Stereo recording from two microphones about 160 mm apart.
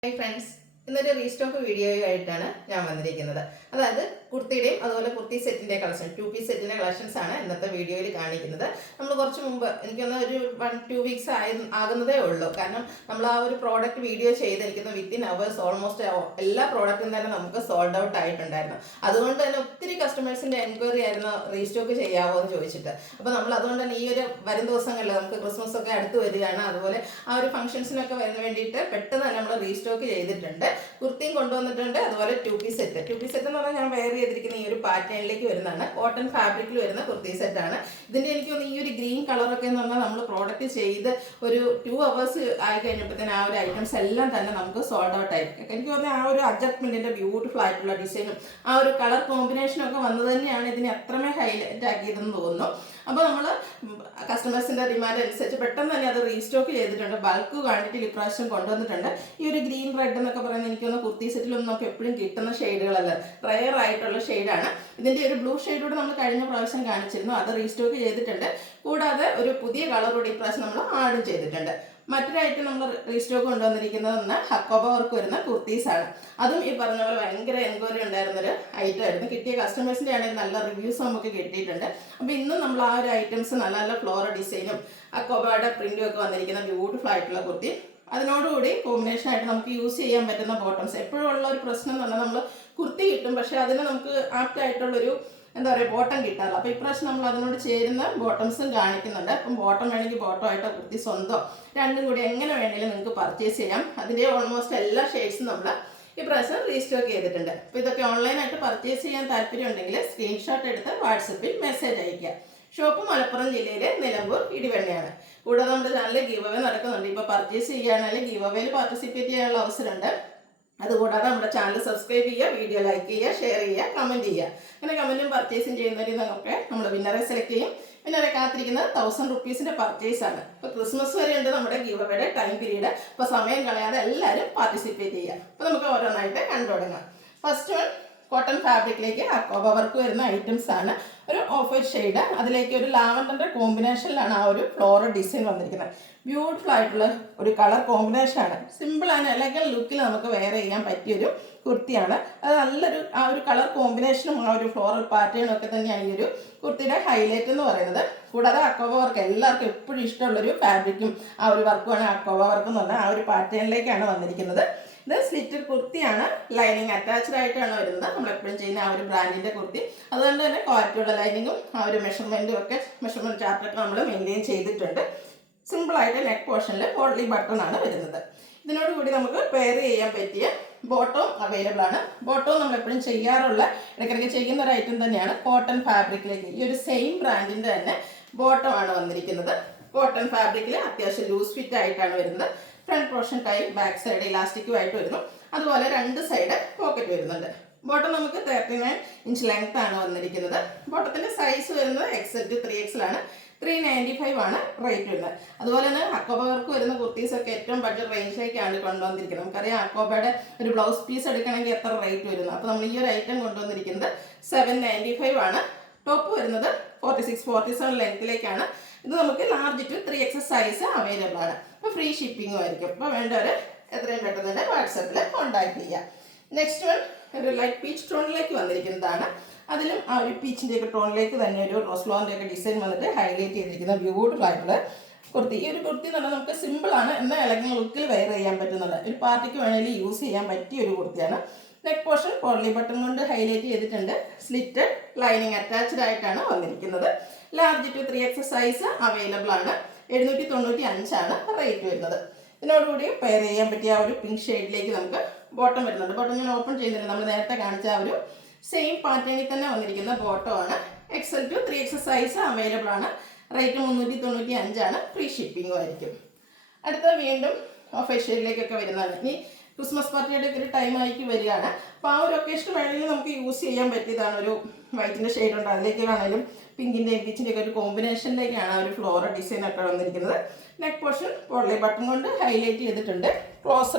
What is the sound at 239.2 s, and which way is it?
Speech, 20° right (ahead or behind).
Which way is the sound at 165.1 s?
15° right (ahead or behind).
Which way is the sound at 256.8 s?
25° right (ahead or behind).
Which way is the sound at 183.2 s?
25° right (ahead or behind).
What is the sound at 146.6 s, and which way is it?
A woman's voice, 25° right (ahead or behind).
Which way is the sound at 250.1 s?
20° right (ahead or behind).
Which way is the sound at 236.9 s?
25° right (ahead or behind).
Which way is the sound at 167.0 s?
20° right (ahead or behind).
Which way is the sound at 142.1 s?
25° right (ahead or behind).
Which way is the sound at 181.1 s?
20° right (ahead or behind).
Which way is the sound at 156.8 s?
20° right (ahead or behind).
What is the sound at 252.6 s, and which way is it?
Speech, 20° right (ahead or behind).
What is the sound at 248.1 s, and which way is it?
Speech, 20° right (ahead or behind).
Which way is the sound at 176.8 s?
20° right (ahead or behind).